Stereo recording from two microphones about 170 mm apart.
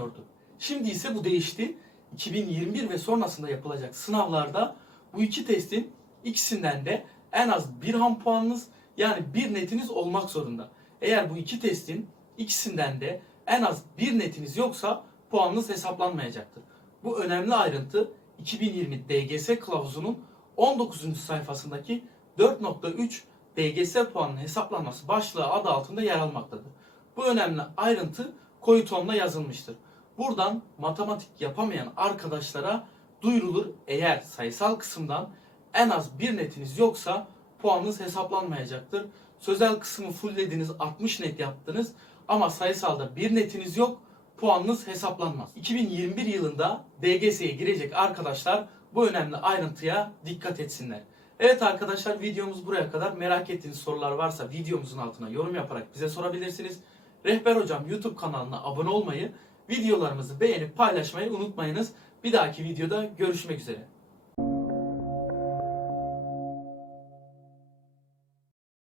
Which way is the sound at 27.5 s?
Centre (ahead or behind).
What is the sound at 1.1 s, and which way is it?
A woman's voice, centre (ahead or behind).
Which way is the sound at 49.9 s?
5° right (ahead or behind).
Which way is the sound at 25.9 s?
5° right (ahead or behind).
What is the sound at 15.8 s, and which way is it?
A woman's voice, centre (ahead or behind).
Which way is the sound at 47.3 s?
Centre (ahead or behind).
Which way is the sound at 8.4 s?
Centre (ahead or behind).